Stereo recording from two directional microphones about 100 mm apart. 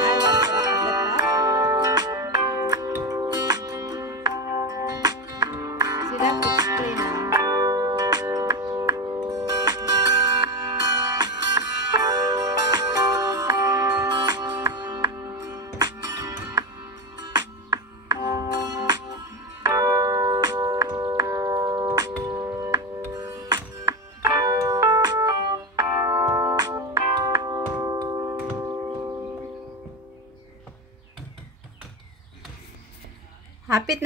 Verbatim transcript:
Hapit na.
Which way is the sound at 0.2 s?
40° right (ahead or behind).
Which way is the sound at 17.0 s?
45° right (ahead or behind).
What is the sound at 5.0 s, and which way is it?
Music, 40° right (ahead or behind).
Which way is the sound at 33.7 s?
35° right (ahead or behind).